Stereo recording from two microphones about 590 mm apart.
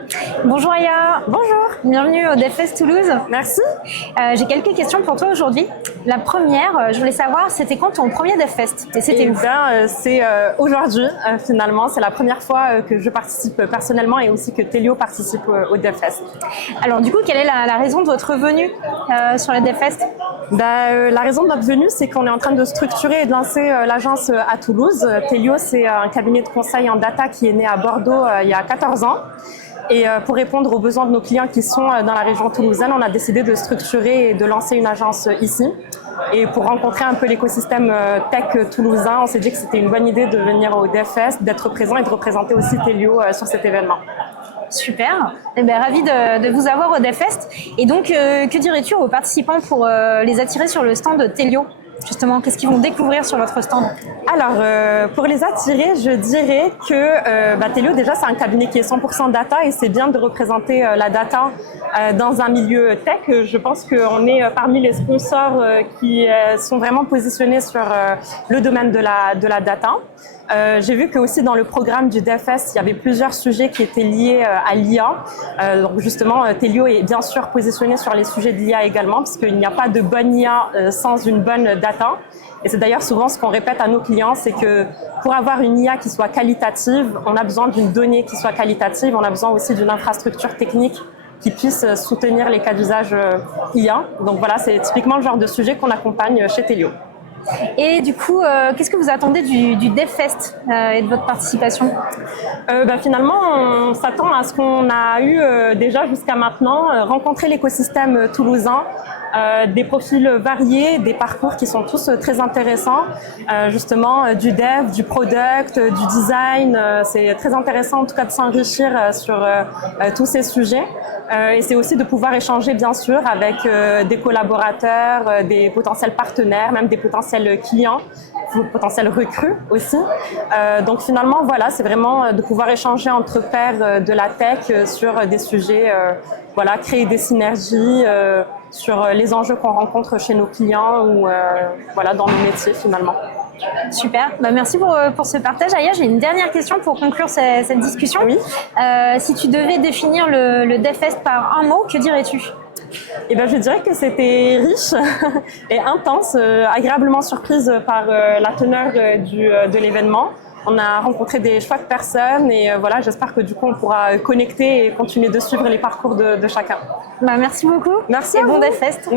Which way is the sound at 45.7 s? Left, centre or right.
Right.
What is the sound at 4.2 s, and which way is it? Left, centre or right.
A woman's voice, right.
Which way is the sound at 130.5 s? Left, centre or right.
Left.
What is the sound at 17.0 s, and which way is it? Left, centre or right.
A woman's voice, right.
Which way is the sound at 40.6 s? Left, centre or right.
Left.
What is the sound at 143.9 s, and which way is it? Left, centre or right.
Speech, right.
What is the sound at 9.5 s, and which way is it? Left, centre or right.
A woman's voice, left.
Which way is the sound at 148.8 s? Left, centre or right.
Right.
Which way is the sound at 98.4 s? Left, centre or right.
Right.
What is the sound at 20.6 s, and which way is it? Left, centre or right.
Speech, left.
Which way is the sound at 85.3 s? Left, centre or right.
Left.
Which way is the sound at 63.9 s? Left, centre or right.
Left.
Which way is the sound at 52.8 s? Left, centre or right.
Right.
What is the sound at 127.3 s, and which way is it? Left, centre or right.
Speech, left.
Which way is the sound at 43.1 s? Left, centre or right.
Left.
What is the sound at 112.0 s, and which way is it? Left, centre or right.
Speech, left.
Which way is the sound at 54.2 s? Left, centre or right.
Left.